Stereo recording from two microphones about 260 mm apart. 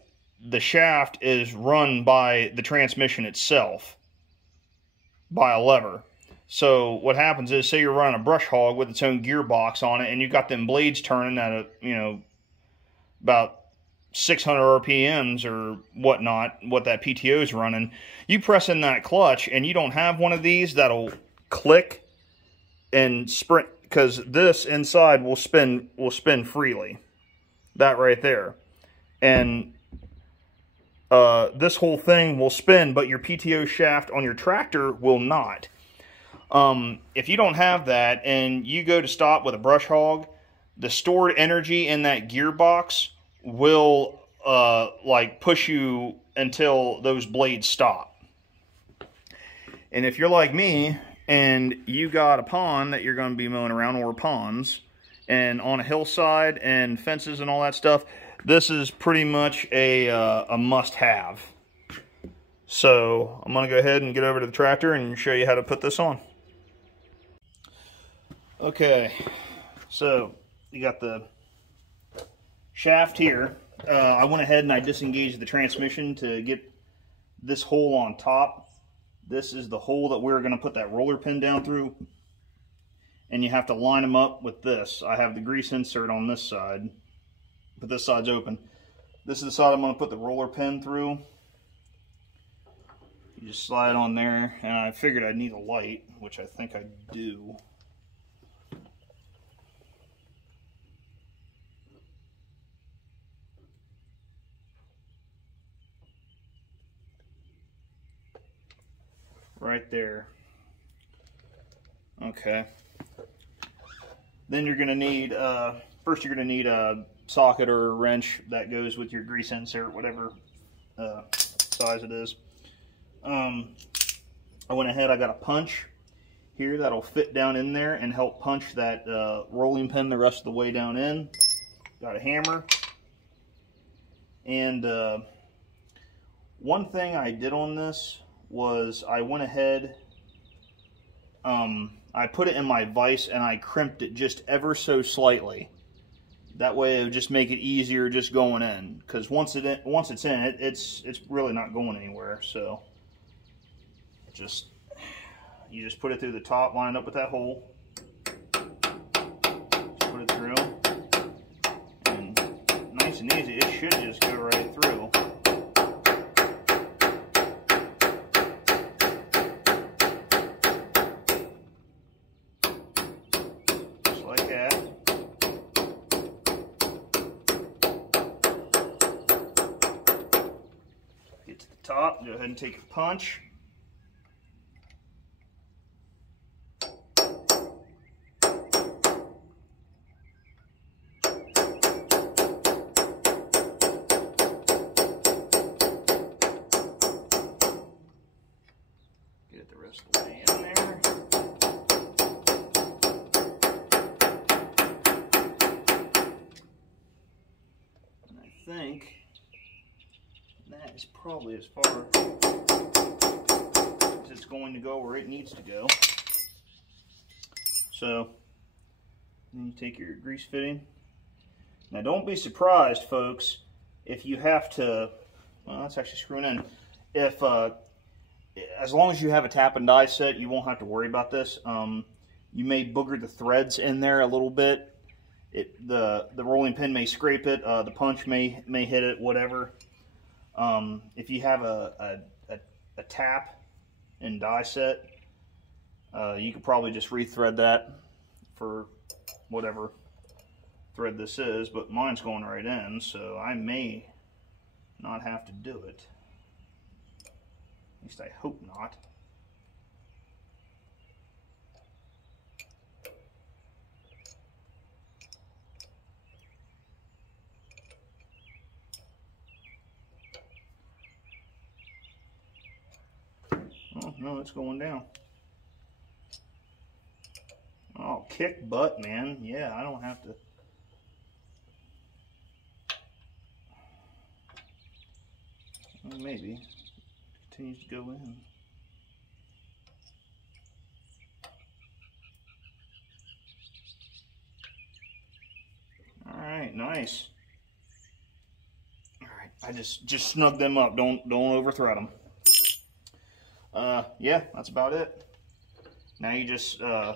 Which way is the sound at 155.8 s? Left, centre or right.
Centre.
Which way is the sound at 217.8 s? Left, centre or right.
Centre.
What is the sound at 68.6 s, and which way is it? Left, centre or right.
Speech, right.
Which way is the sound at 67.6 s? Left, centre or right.
Right.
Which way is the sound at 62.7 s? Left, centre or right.
Centre.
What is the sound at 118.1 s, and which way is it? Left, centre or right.
Speech, right.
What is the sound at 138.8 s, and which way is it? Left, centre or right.
Speech, centre.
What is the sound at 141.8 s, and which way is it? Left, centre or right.
Speech, centre.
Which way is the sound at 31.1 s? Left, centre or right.
Centre.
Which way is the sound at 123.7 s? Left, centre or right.
Centre.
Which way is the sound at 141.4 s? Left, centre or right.
Centre.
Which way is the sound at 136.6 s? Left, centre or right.
Centre.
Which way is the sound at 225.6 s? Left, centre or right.
Centre.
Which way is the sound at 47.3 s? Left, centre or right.
Centre.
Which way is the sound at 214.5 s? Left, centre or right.
Centre.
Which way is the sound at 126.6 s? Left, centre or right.
Centre.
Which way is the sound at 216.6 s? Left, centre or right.
Centre.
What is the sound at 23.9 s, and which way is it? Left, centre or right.
Speech, centre.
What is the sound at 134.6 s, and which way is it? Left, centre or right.
Speech, right.